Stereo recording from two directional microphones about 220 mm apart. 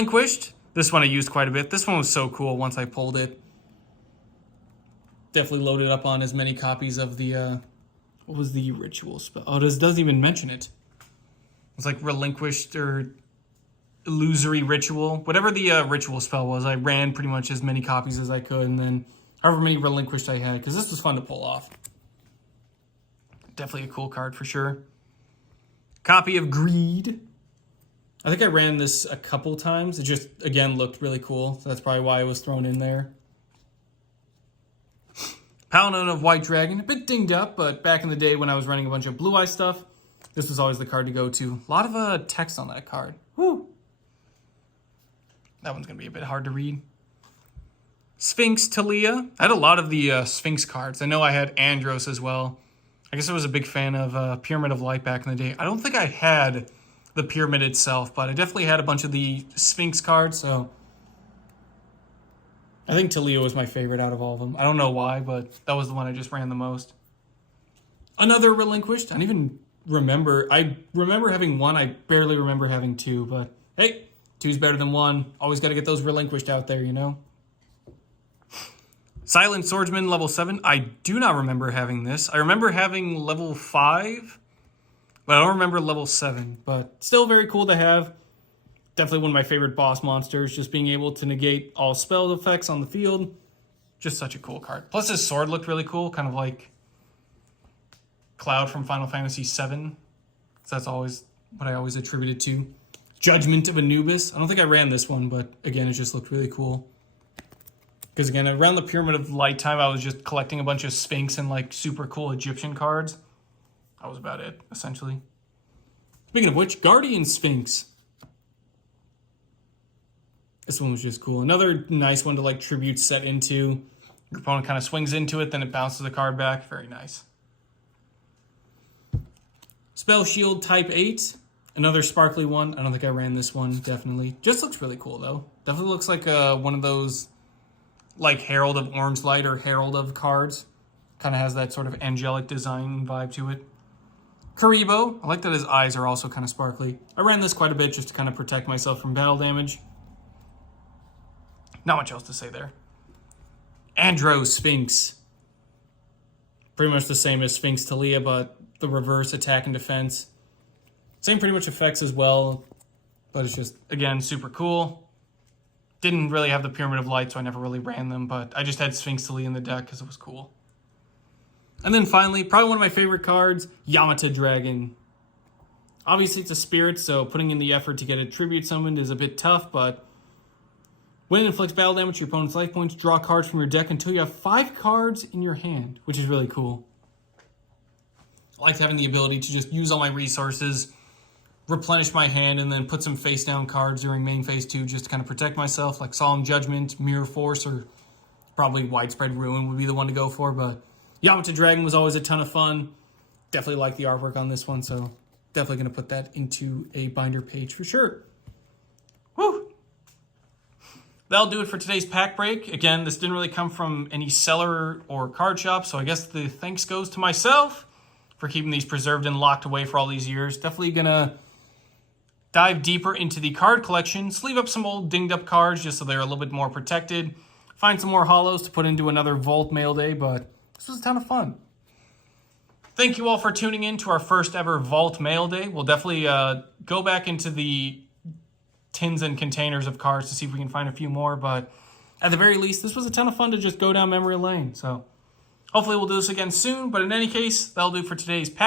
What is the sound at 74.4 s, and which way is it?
Speech, 25° left (ahead or behind).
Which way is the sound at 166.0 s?
Centre (ahead or behind).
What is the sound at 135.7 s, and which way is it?
Speech, 25° left (ahead or behind).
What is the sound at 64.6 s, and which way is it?
Speech, 15° left (ahead or behind).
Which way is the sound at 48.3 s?
10° left (ahead or behind).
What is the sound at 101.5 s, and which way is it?
Speech, 15° left (ahead or behind).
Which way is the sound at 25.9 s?
10° left (ahead or behind).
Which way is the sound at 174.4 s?
20° left (ahead or behind).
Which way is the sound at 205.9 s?
25° left (ahead or behind).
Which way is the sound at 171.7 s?
15° left (ahead or behind).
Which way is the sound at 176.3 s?
25° left (ahead or behind).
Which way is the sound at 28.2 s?
25° left (ahead or behind).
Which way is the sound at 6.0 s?
25° left (ahead or behind).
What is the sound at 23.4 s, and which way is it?
Speech, centre (ahead or behind).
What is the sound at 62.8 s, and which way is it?
Speech, 25° left (ahead or behind).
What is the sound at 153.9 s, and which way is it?
Speech, 10° left (ahead or behind).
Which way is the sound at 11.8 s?
10° left (ahead or behind).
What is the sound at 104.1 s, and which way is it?
Speech, 30° left (ahead or behind).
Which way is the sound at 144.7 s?
15° left (ahead or behind).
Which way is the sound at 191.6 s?
20° left (ahead or behind).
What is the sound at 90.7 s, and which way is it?
Speech, 20° left (ahead or behind).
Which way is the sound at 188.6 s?
30° left (ahead or behind).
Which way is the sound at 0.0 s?
10° left (ahead or behind).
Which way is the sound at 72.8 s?
30° left (ahead or behind).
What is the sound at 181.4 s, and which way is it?
A man's voice, 20° left (ahead or behind).